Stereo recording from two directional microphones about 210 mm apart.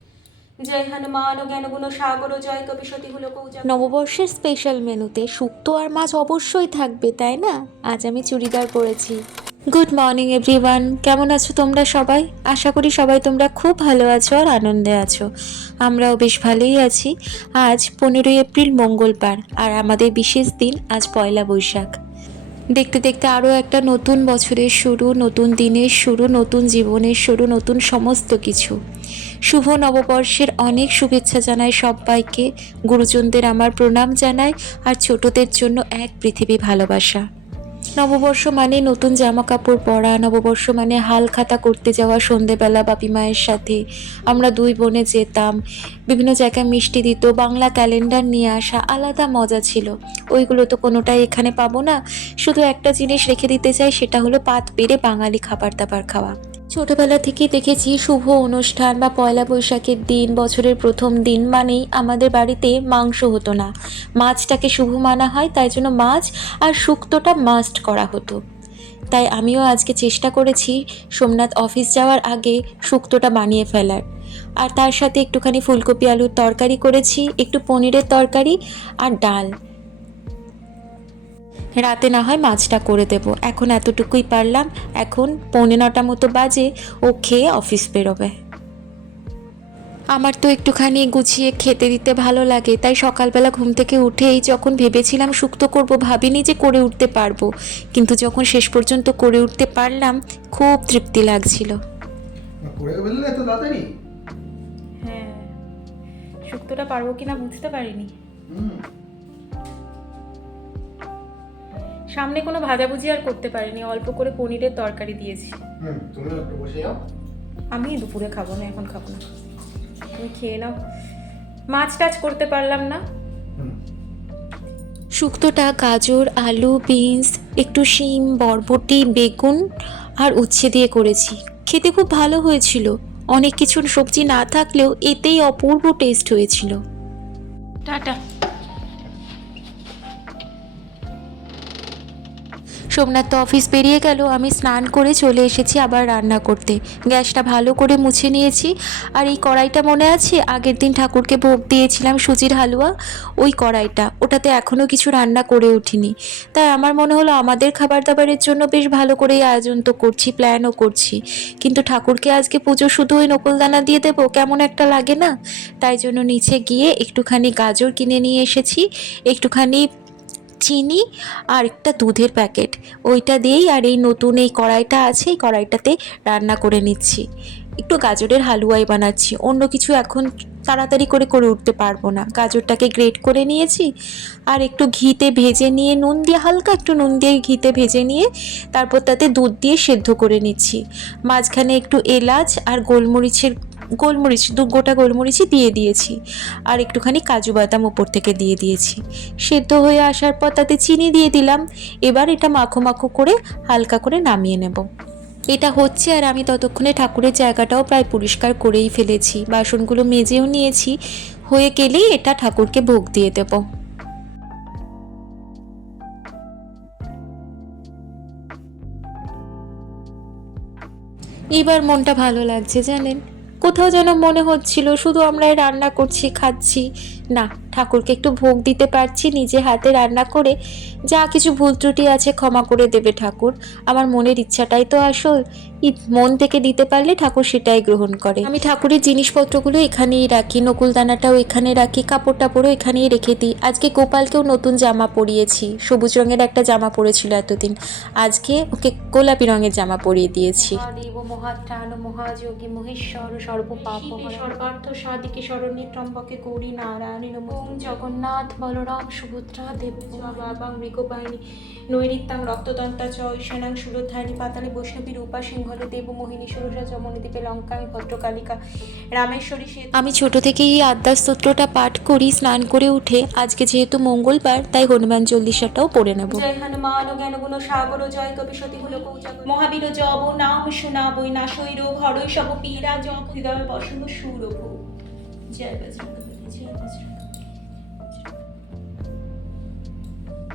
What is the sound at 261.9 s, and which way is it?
A woman's voice, 20° left (ahead or behind).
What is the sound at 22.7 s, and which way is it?
A woman's voice, 45° right (ahead or behind).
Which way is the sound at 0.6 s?
20° left (ahead or behind).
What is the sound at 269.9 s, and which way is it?
A woman's voice, 35° right (ahead or behind).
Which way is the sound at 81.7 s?
35° right (ahead or behind).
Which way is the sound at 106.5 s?
10° right (ahead or behind).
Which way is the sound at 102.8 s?
50° left (ahead or behind).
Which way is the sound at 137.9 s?
Centre (ahead or behind).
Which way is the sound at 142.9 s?
35° right (ahead or behind).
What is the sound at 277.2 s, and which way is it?
A woman's voice, 20° left (ahead or behind).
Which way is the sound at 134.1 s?
40° right (ahead or behind).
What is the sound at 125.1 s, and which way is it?
A woman's voice, 35° right (ahead or behind).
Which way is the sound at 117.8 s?
10° right (ahead or behind).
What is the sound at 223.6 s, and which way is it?
A woman's voice, 30° right (ahead or behind).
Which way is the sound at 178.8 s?
30° right (ahead or behind).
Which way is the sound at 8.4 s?
Centre (ahead or behind).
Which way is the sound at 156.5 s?
35° right (ahead or behind).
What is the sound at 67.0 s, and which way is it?
A woman's voice, 20° right (ahead or behind).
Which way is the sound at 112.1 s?
5° right (ahead or behind).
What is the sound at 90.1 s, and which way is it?
A woman's voice, 35° right (ahead or behind).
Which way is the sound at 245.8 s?
20° right (ahead or behind).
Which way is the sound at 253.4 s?
5° left (ahead or behind).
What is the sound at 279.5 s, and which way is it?
A woman's voice, 40° right (ahead or behind).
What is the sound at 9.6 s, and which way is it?
Speech, 35° right (ahead or behind).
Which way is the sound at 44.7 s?
30° right (ahead or behind).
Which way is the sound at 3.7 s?
25° right (ahead or behind).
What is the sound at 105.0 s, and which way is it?
Music, 10° right (ahead or behind).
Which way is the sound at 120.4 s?
10° right (ahead or behind).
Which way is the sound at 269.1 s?
15° left (ahead or behind).